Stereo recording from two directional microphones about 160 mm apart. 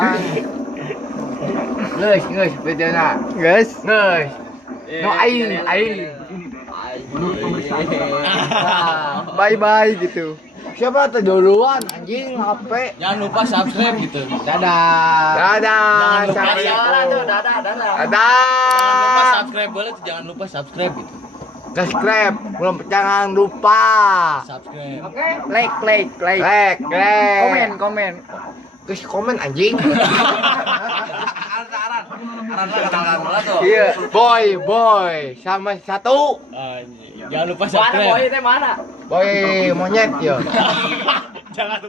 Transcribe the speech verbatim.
Guys, guys, pwede na. Guys? Guys. No, ay, ay. Bye-bye gitu. Siapa tuh duluan? Anjing, H P. Jangan lupa subscribe gitu. Dadah. Dadah. Jangan lupa dadah tuh, dadah, dadah. Dadah. Jangan lupa subscribe boleh tuh, jangan lupa subscribe gitu. Subscribe, belum jangan lupa. Subscribe. Oke. Okay. Like, like, like. Like, like. Komen, komen. Terus komen anjing. Iya, boy, boy, sama satu. Jangan lupa subscribe. Mana boy teh mana? Boy monyet ya. Jangan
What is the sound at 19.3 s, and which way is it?
Speech, 40° right (ahead or behind).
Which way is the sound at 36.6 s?
45° right (ahead or behind).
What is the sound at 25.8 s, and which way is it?
Speech, 15° right (ahead or behind).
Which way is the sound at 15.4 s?
5° left (ahead or behind).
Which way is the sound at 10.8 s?
15° left (ahead or behind).